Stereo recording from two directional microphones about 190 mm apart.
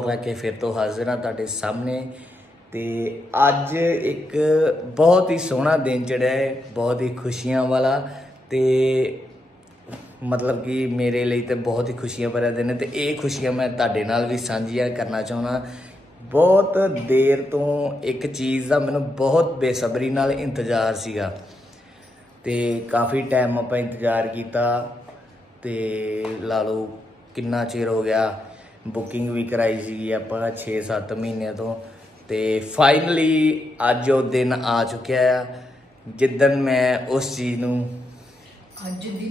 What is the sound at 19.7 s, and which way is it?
Speech, centre (ahead or behind).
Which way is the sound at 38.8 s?
60° right (ahead or behind).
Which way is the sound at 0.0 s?
Centre (ahead or behind).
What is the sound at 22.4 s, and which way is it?
A man's voice, 5° right (ahead or behind).